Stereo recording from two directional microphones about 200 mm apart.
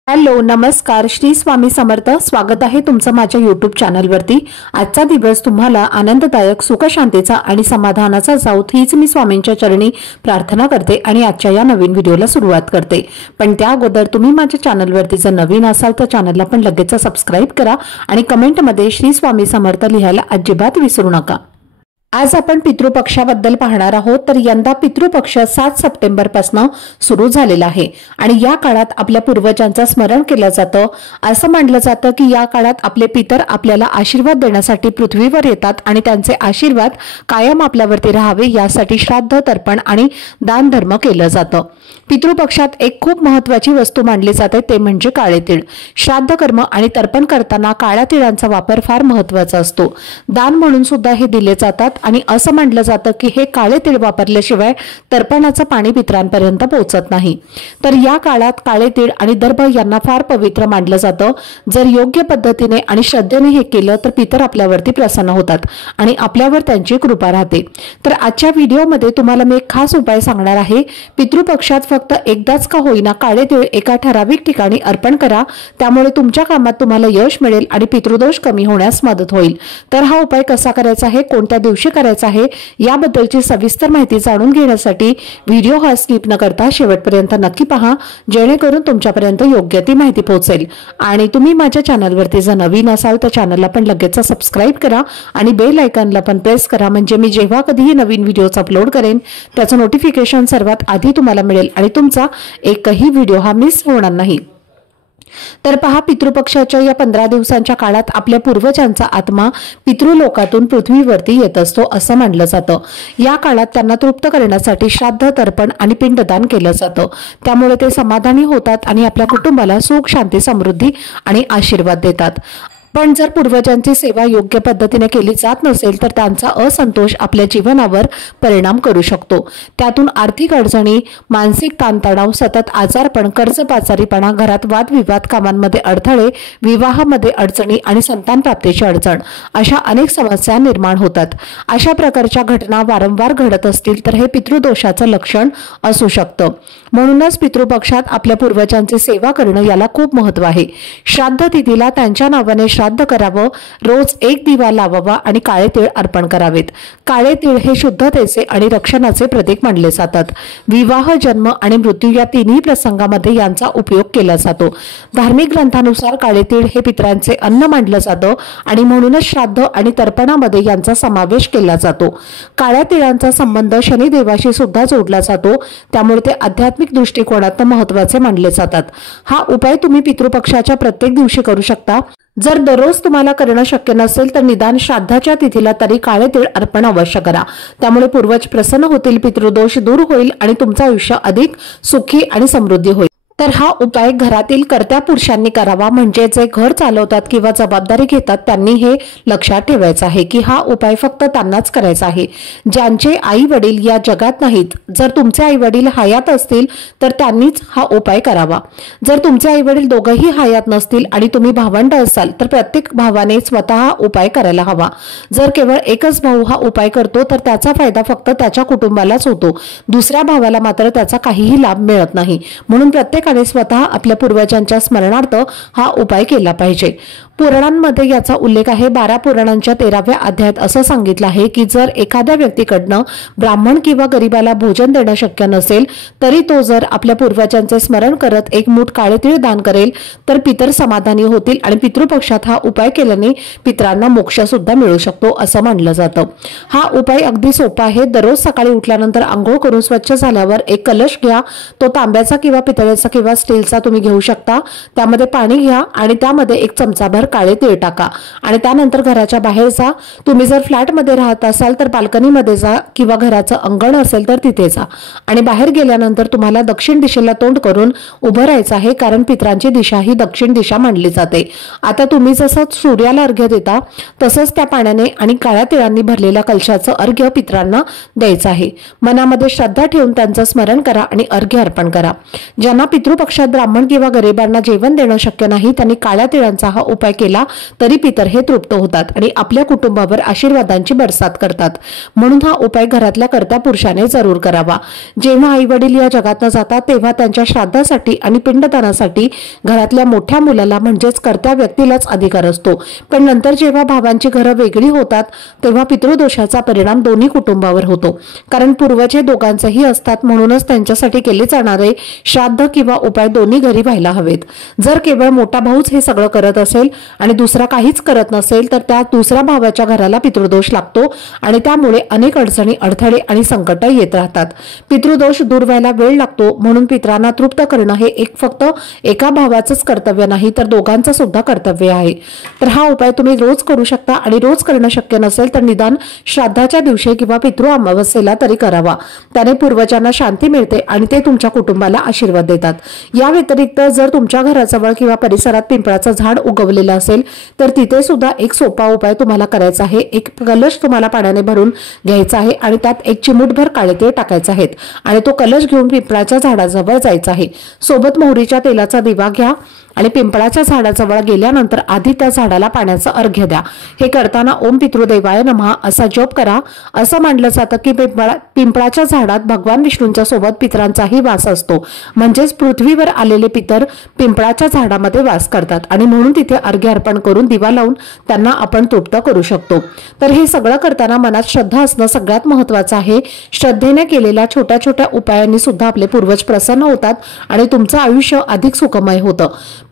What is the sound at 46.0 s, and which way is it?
A woman's voice, 40° left (ahead or behind).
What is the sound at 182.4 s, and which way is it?
A woman's voice, 25° left (ahead or behind).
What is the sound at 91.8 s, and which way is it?
Speech, 35° left (ahead or behind).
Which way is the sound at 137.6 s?
40° left (ahead or behind).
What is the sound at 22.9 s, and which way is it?
A woman's voice, 35° left (ahead or behind).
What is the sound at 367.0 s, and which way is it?
A woman's voice, 35° left (ahead or behind).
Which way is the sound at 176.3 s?
35° left (ahead or behind).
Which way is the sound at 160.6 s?
40° left (ahead or behind).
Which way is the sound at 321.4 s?
30° left (ahead or behind).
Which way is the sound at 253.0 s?
35° left (ahead or behind).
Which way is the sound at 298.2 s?
35° left (ahead or behind).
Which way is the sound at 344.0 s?
30° left (ahead or behind).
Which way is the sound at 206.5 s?
35° left (ahead or behind).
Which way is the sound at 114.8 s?
40° left (ahead or behind).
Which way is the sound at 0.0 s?
35° left (ahead or behind).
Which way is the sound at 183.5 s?
25° left (ahead or behind).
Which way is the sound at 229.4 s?
35° left (ahead or behind).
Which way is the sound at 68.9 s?
35° left (ahead or behind).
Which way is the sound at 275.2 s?
35° left (ahead or behind).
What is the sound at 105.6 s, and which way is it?
Speech, 35° left (ahead or behind).